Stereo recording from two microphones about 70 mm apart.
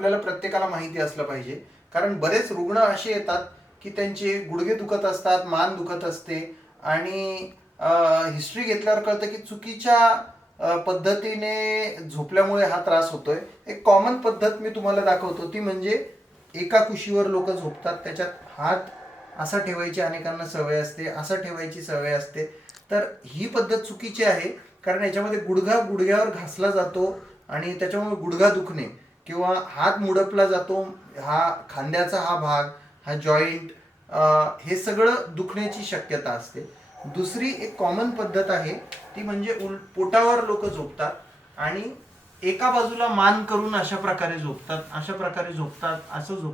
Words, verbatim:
आपल्याला प्रत्येकाला माहिती असलं पाहिजे, कारण बरेच रुग्ण असे येतात की त्यांचे गुडघे दुखत असतात, मान दुखत असते आणि हिस्ट्री घेतल्यावर कळतं की चुकीच्या पद्धतीने झोपल्यामुळे हा त्रास होतोय. एक कॉमन पद्धत मी तुम्हाला दाखवतो, ती म्हणजे एका कुशीवर लोक झोपतात, त्याच्यात हात असा ठेवायची अनेकांना सवय असते, असं ठेवायची सवय असते. तर ही पद्धत चुकीची आहे, कारण याच्यामध्ये गुडघा गुडघ्यावर घासला जातो आणि त्याच्यामुळे गुडघा दुखणे किंवा हात मुडपला जातो, हा खांद्याचा हा भाग, हा जॉईंट, हे सगळं दुखण्याची शक्यता असते. दुसरी एक कॉमन पद्धत आहे ती म्हणजे उल पोटावर लोक झोपतात आणि एका बाजूला मान करून अशा प्रकारे झोपतात, अशा प्रकारे झोपतात, असं झोप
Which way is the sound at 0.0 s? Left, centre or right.
Centre.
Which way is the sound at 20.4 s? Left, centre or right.
Centre.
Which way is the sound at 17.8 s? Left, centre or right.
Centre.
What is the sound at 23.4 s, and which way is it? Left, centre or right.
Speech, centre.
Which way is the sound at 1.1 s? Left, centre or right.
Centre.